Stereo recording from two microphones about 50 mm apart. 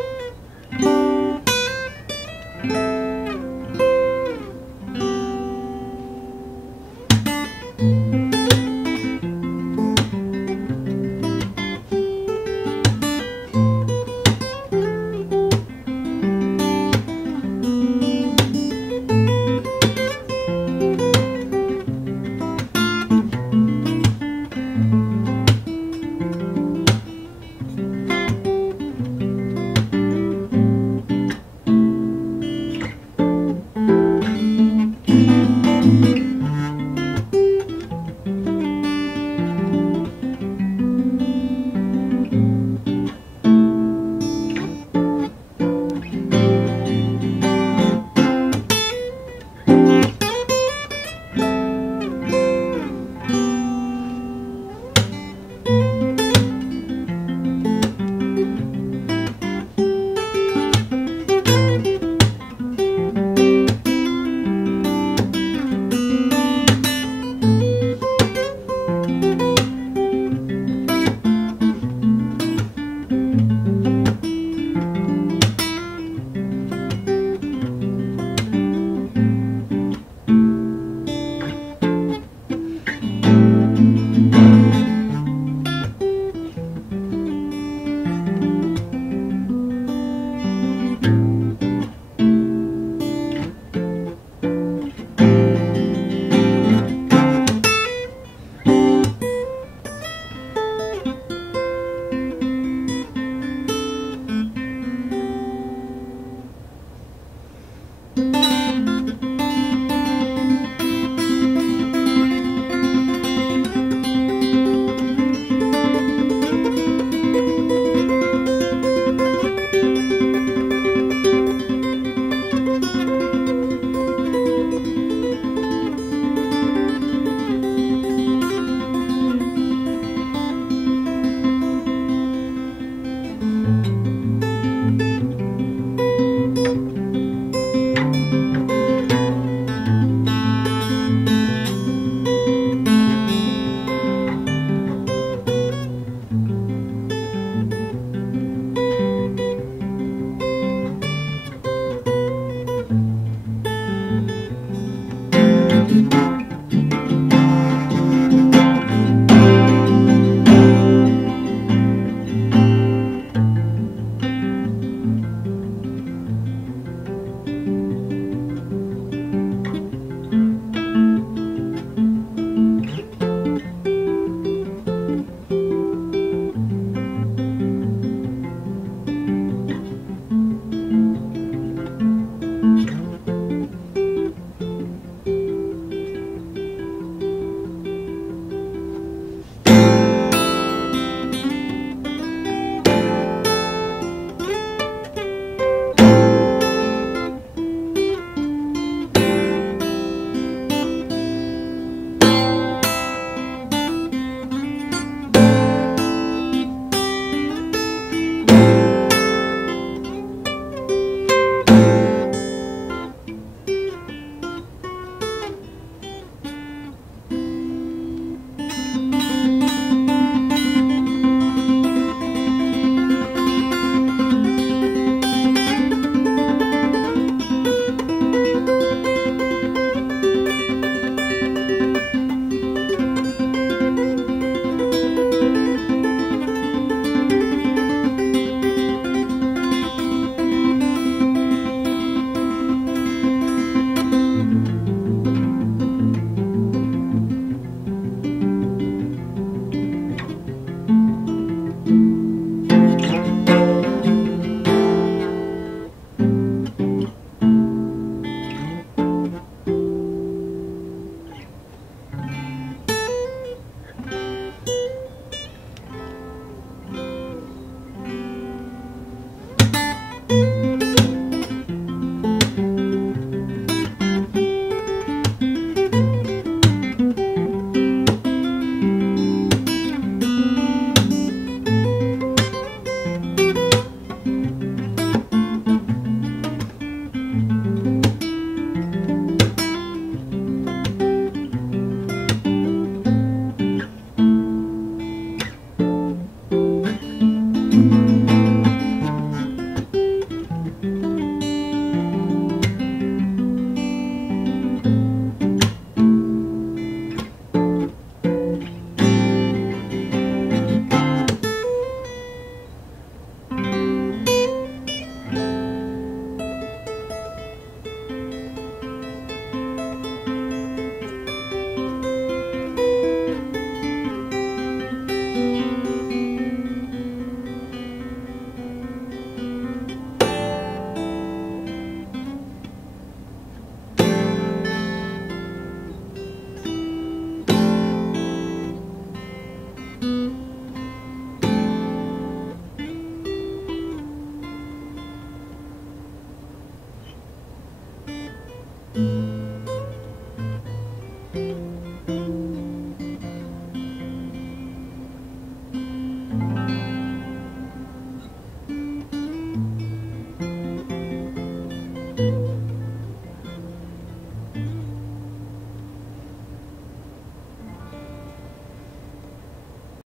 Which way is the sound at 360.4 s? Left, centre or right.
Left.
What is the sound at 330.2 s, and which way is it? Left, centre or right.
Music, centre.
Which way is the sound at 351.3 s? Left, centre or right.
Left.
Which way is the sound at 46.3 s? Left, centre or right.
Left.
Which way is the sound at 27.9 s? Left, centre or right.
Left.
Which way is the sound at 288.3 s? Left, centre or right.
Left.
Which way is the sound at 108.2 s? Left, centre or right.
Left.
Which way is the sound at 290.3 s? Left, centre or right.
Left.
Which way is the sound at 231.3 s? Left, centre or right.
Left.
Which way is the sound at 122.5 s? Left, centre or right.
Left.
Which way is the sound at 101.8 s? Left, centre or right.
Centre.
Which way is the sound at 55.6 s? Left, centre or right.
Left.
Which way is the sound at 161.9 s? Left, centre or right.
Left.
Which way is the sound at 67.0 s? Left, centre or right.
Left.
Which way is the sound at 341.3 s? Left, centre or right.
Centre.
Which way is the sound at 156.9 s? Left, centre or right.
Left.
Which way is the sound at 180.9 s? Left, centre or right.
Centre.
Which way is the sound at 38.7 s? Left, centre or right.
Left.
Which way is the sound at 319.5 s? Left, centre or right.
Left.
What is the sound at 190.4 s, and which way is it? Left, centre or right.
Music, left.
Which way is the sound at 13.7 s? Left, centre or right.
Left.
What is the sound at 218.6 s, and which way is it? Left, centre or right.
Music, left.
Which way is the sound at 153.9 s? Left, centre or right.
Centre.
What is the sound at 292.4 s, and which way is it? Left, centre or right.
Guitar, left.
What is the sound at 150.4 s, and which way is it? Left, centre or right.
Guitar, left.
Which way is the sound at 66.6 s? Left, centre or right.
Centre.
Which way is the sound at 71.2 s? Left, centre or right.
Left.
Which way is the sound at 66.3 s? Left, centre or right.
Left.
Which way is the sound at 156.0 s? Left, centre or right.
Centre.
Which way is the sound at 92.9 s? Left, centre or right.
Left.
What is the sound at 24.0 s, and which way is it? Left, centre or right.
Music, centre.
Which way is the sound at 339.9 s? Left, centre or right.
Left.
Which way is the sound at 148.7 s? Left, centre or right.
Left.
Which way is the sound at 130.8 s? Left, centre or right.
Left.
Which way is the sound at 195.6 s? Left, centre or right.
Centre.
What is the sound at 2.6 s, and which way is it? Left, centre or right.
Music, left.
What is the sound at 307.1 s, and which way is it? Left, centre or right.
Guitar, left.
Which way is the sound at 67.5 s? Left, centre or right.
Left.